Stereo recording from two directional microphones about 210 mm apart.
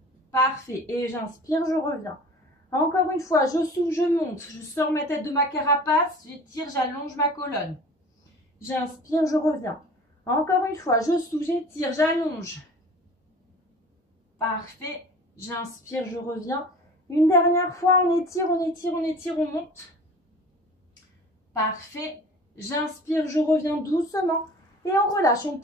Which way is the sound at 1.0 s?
15° left (ahead or behind).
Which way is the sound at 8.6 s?
15° left (ahead or behind).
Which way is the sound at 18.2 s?
15° left (ahead or behind).